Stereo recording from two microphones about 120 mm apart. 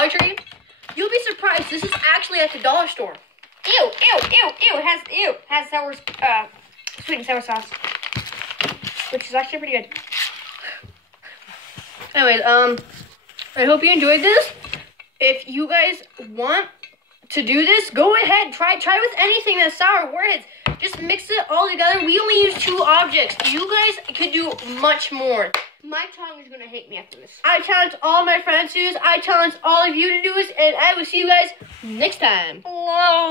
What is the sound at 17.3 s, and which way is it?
A woman's voice, 20° right (ahead or behind).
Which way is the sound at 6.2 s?
15° right (ahead or behind).